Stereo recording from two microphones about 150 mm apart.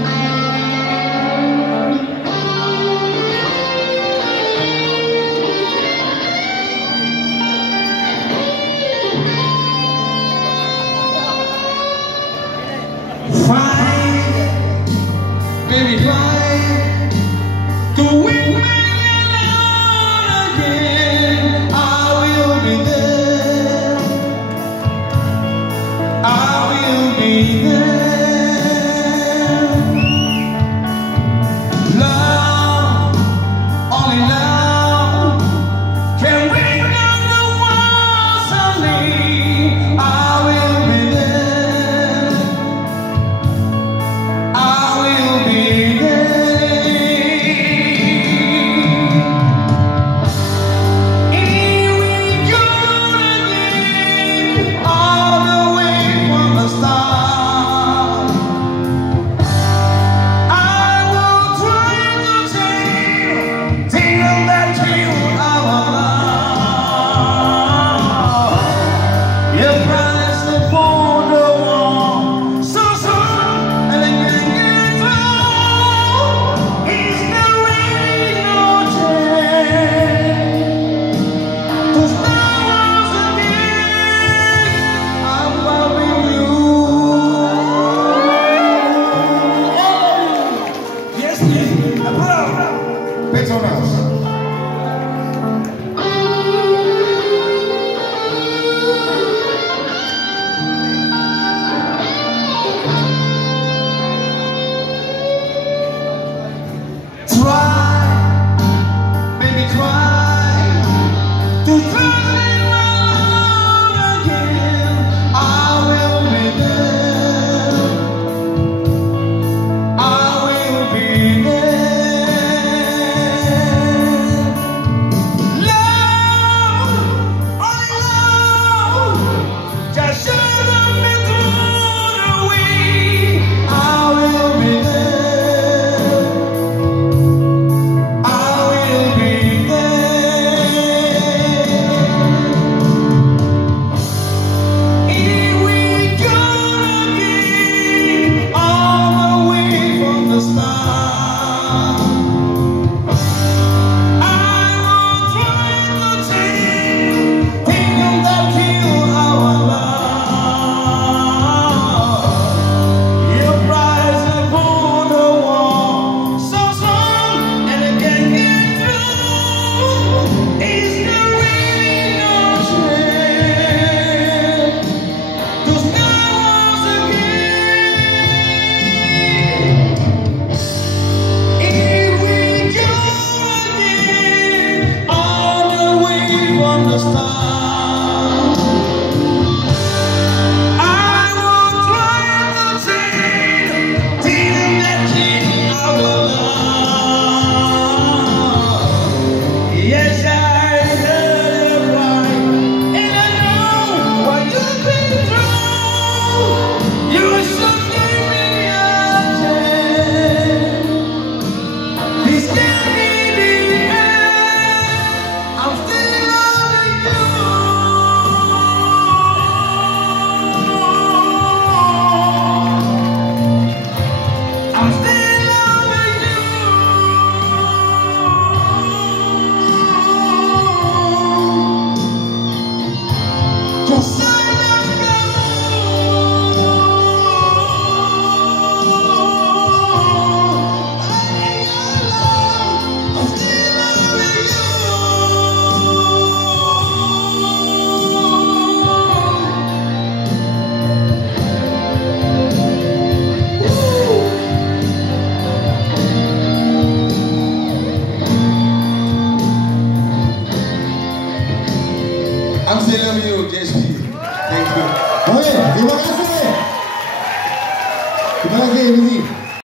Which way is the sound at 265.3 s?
60° left (ahead or behind).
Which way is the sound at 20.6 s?
40° left (ahead or behind).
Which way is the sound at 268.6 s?
60° left (ahead or behind).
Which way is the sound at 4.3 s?
35° left (ahead or behind).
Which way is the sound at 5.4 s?
60° left (ahead or behind).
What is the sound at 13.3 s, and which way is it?
Music, 20° left (ahead or behind).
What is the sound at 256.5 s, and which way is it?
Music, 30° left (ahead or behind).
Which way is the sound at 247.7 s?
55° left (ahead or behind).